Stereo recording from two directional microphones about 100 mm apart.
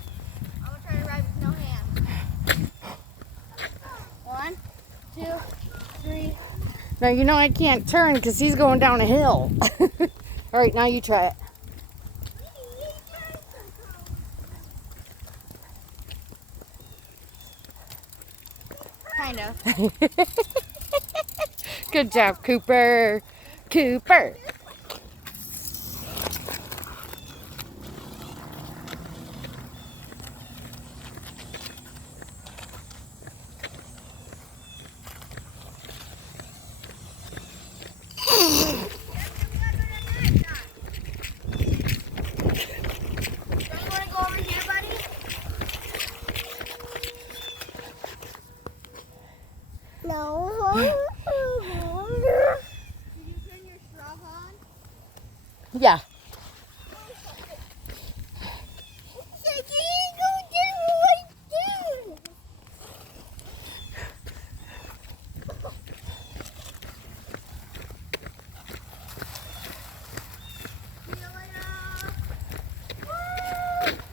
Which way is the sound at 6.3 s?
40° right (ahead or behind).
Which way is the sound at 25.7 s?
30° left (ahead or behind).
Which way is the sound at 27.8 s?
Centre (ahead or behind).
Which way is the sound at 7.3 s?
45° right (ahead or behind).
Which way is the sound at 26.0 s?
20° left (ahead or behind).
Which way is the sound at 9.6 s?
30° right (ahead or behind).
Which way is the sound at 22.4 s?
10° right (ahead or behind).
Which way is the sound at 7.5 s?
30° right (ahead or behind).